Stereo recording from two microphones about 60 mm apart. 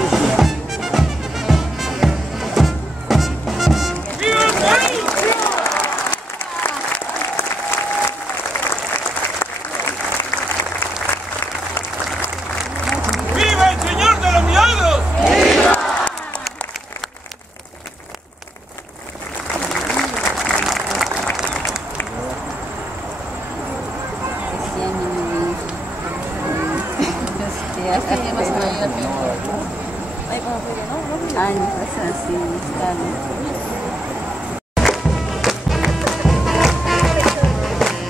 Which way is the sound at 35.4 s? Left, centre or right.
Centre.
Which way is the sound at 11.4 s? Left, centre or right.
Left.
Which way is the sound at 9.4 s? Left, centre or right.
Left.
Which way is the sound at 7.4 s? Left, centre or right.
Left.